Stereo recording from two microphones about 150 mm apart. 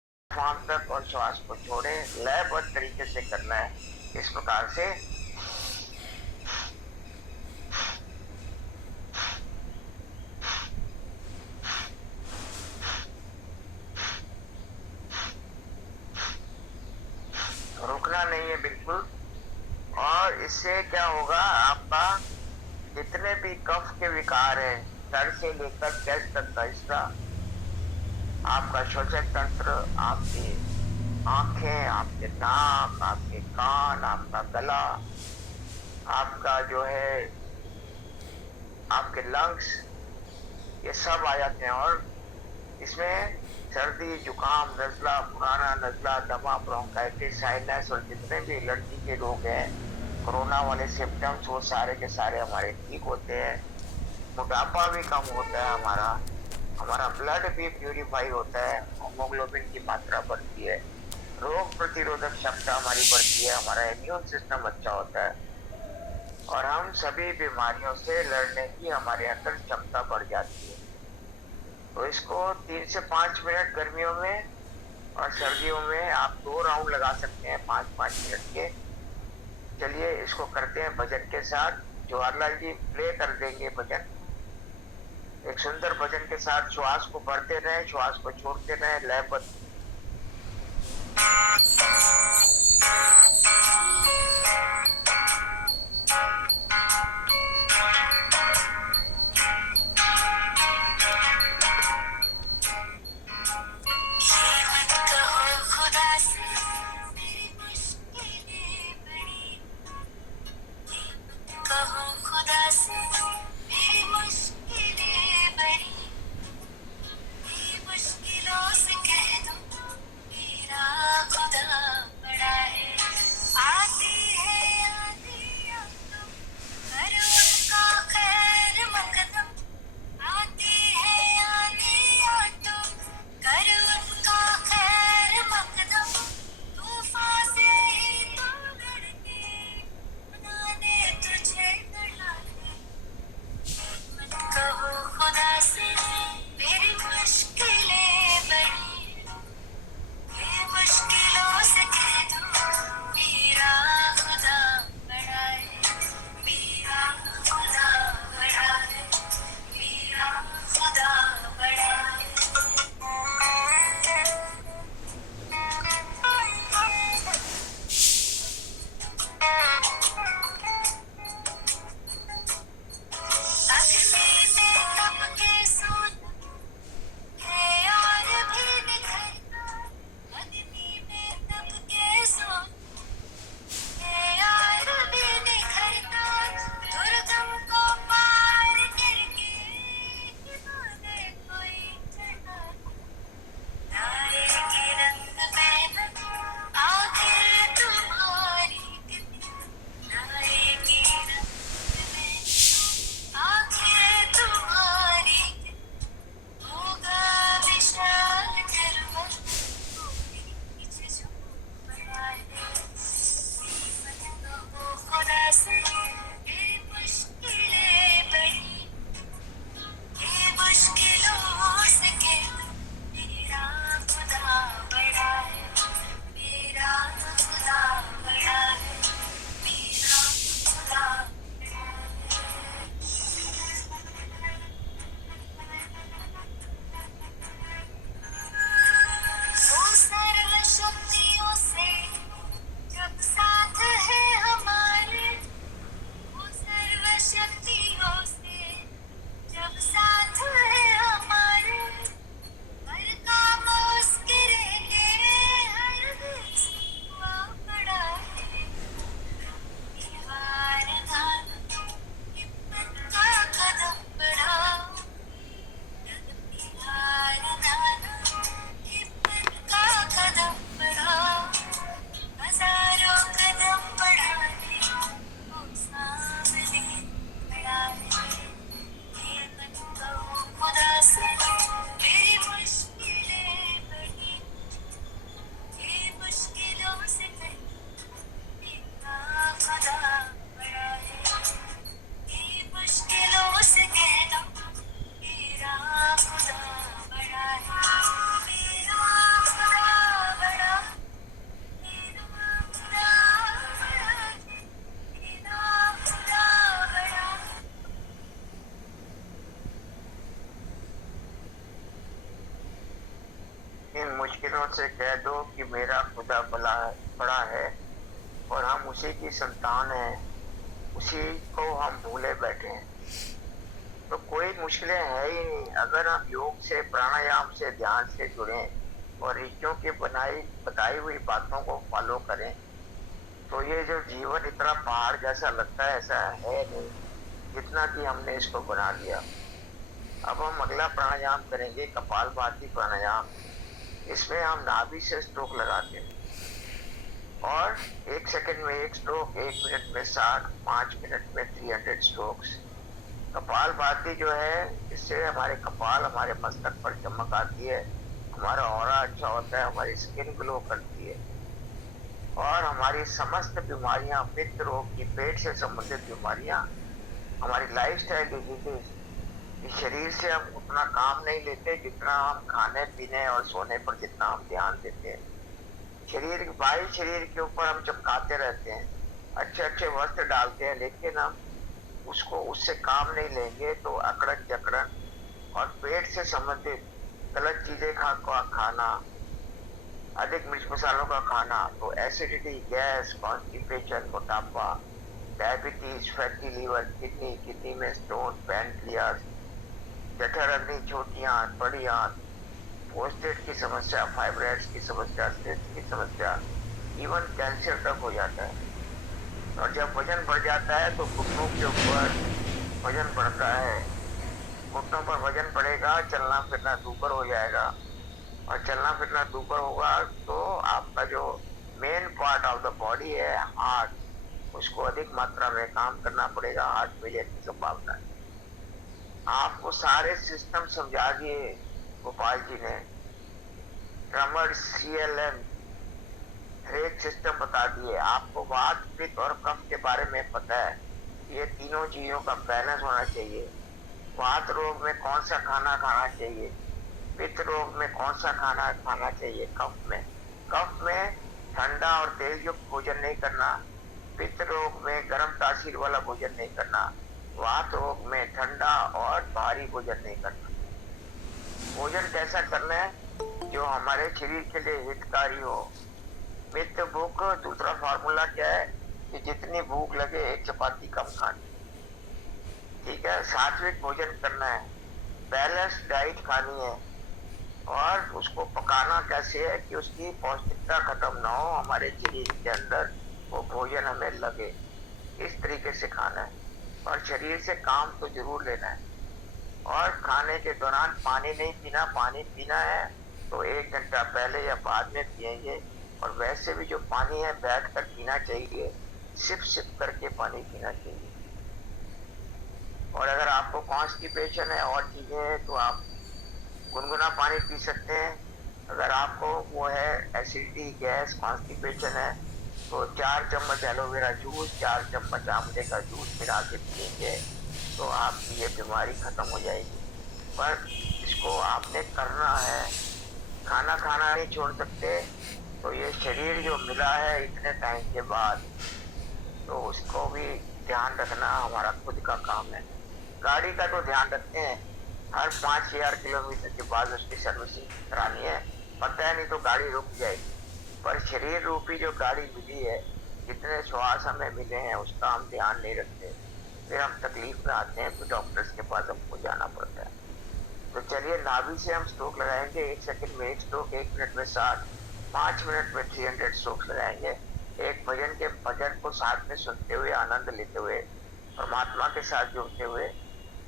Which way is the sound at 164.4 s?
15° right (ahead or behind).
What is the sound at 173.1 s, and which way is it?
Music, 15° right (ahead or behind).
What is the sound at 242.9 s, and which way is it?
Synthetic singing, 15° right (ahead or behind).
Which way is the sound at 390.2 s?
15° right (ahead or behind).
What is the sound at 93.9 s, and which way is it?
Music, 15° right (ahead or behind).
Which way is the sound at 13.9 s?
15° right (ahead or behind).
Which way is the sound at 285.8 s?
15° right (ahead or behind).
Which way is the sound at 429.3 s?
15° right (ahead or behind).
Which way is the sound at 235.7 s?
15° right (ahead or behind).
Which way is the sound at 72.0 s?
15° right (ahead or behind).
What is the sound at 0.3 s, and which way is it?
A man's voice, 15° right (ahead or behind).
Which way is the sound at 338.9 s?
25° right (ahead or behind).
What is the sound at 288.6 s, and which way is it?
Music, 15° right (ahead or behind).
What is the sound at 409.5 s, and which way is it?
Speech, 15° right (ahead or behind).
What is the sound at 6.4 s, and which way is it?
Crow, 15° right (ahead or behind).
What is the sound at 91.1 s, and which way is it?
Music, 15° right (ahead or behind).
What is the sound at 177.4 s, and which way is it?
Music, 15° right (ahead or behind).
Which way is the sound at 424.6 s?
15° right (ahead or behind).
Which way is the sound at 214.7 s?
15° right (ahead or behind).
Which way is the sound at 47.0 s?
15° right (ahead or behind).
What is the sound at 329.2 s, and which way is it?
Speech, 15° right (ahead or behind).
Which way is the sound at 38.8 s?
15° right (ahead or behind).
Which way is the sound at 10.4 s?
15° right (ahead or behind).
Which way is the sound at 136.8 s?
15° right (ahead or behind).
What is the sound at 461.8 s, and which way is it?
Speech, 15° right (ahead or behind).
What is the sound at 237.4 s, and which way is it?
Vehicle, 15° right (ahead or behind).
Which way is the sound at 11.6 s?
15° right (ahead or behind).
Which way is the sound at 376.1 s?
15° right (ahead or behind).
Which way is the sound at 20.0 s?
15° right (ahead or behind).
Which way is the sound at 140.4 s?
15° right (ahead or behind).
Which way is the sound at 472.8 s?
15° right (ahead or behind).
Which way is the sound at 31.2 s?
15° right (ahead or behind).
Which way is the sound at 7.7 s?
15° right (ahead or behind).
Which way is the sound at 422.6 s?
15° right (ahead or behind).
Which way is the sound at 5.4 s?
15° right (ahead or behind).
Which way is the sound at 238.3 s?
15° right (ahead or behind).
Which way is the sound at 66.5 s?
15° right (ahead or behind).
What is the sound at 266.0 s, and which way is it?
Music, 15° right (ahead or behind).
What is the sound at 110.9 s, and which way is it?
Music, 15° right (ahead or behind).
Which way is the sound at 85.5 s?
15° right (ahead or behind).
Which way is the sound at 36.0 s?
15° right (ahead or behind).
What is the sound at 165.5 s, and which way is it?
Music, 15° right (ahead or behind).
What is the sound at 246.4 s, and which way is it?
Music, 15° right (ahead or behind).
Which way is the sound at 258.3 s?
15° right (ahead or behind).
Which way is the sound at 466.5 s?
15° right (ahead or behind).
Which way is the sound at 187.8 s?
15° right (ahead or behind).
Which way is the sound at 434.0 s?
15° right (ahead or behind).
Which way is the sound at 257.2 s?
15° right (ahead or behind).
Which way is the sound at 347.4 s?
15° right (ahead or behind).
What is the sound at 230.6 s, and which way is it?
Music, 15° right (ahead or behind).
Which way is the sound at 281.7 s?
15° right (ahead or behind).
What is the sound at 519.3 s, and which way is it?
Speech, 15° right (ahead or behind).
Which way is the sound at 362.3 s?
15° right (ahead or behind).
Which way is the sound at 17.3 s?
15° right (ahead or behind).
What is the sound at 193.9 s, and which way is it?
Music, 15° right (ahead or behind).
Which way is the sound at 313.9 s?
15° right (ahead or behind).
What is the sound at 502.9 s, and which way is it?
Speech, 15° right (ahead or behind).